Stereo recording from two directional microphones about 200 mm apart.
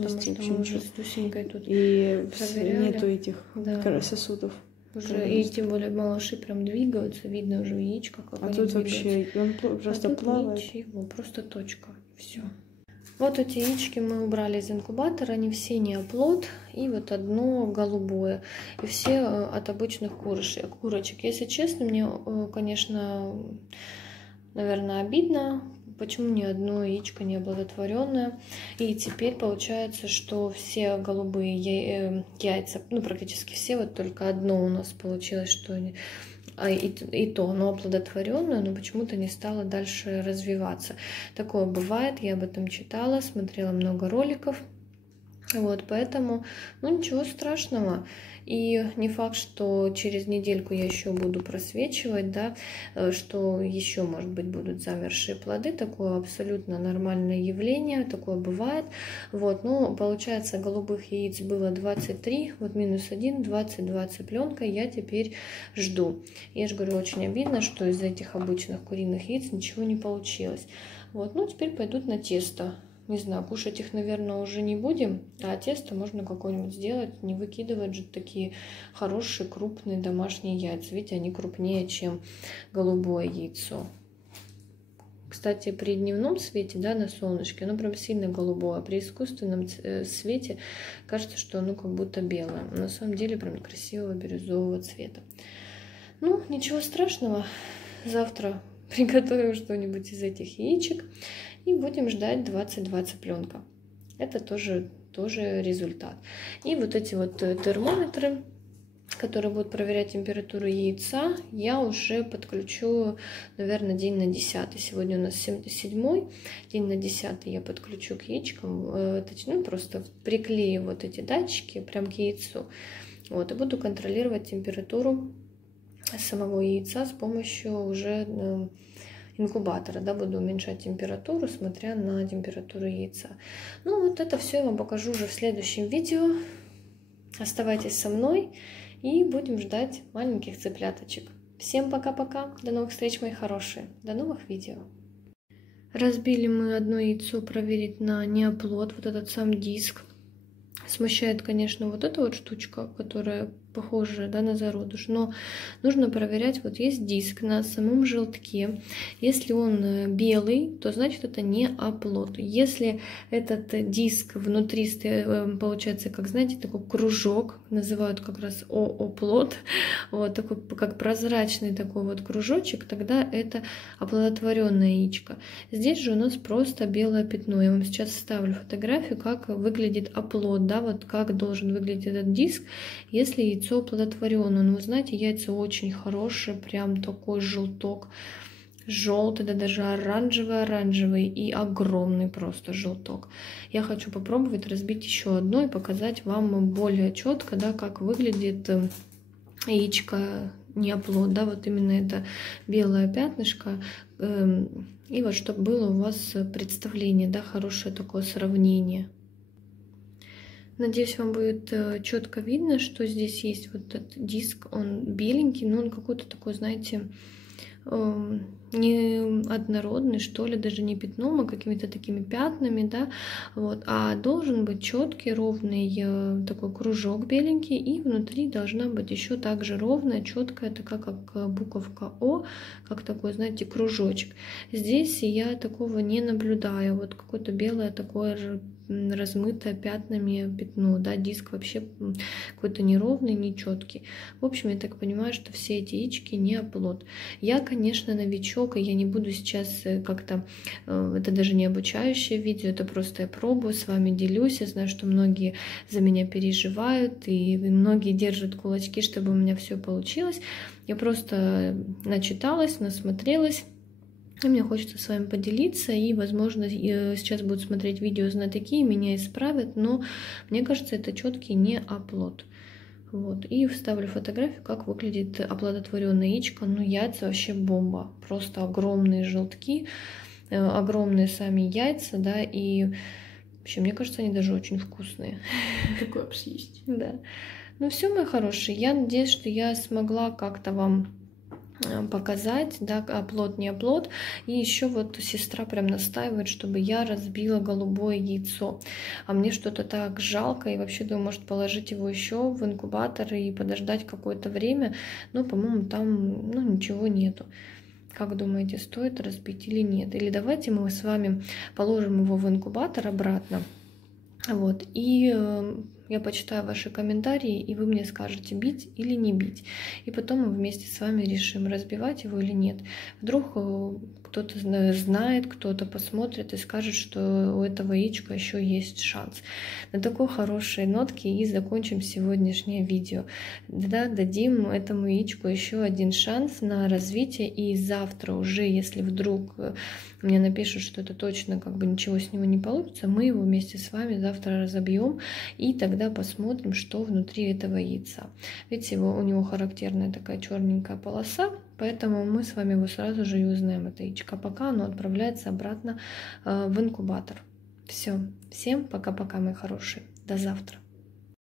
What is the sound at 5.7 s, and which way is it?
Speech, 5° left (ahead or behind).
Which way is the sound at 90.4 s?
5° right (ahead or behind).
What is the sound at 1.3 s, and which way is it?
Speech, 5° left (ahead or behind).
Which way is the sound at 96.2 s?
Centre (ahead or behind).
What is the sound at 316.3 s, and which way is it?
Speech, centre (ahead or behind).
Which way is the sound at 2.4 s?
5° left (ahead or behind).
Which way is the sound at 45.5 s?
Centre (ahead or behind).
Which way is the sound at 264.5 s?
Centre (ahead or behind).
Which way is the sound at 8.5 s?
35° left (ahead or behind).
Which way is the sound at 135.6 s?
Centre (ahead or behind).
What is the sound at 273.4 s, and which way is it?
Speech, 5° right (ahead or behind).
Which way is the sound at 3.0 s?
30° left (ahead or behind).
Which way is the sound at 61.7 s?
5° right (ahead or behind).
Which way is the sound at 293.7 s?
Centre (ahead or behind).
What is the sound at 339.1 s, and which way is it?
Speech, centre (ahead or behind).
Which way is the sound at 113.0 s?
5° right (ahead or behind).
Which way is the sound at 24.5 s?
Centre (ahead or behind).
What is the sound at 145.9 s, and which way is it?
Speech, 5° right (ahead or behind).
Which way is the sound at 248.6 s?
Centre (ahead or behind).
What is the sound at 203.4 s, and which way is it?
Speech, 5° right (ahead or behind).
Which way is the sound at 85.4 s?
5° right (ahead or behind).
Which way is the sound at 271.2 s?
5° right (ahead or behind).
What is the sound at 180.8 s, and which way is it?
Speech, centre (ahead or behind).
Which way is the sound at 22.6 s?
Centre (ahead or behind).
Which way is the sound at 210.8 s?
Centre (ahead or behind).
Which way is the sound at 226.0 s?
5° left (ahead or behind).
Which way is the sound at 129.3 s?
5° right (ahead or behind).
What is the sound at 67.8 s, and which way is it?
Speech, 5° right (ahead or behind).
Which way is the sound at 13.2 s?
Centre (ahead or behind).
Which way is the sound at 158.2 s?
Centre (ahead or behind).